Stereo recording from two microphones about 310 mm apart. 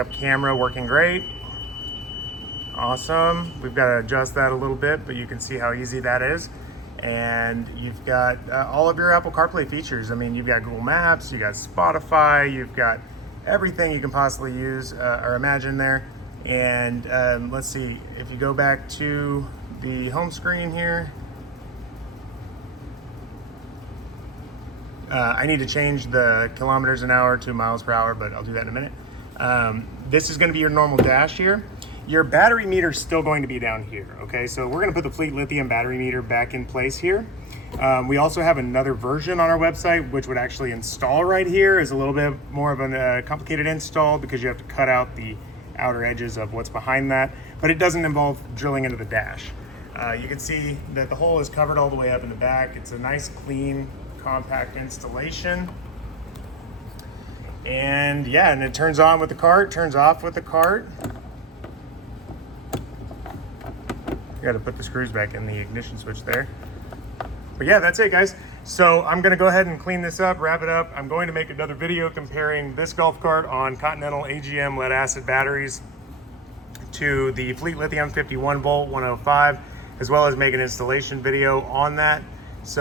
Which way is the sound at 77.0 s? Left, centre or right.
Centre.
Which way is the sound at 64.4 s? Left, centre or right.
Centre.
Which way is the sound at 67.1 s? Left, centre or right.
Centre.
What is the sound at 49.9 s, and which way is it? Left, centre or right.
Speech, centre.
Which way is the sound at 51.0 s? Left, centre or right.
Left.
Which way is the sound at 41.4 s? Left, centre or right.
Centre.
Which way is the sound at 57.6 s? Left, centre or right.
Centre.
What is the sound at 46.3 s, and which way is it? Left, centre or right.
Speech, centre.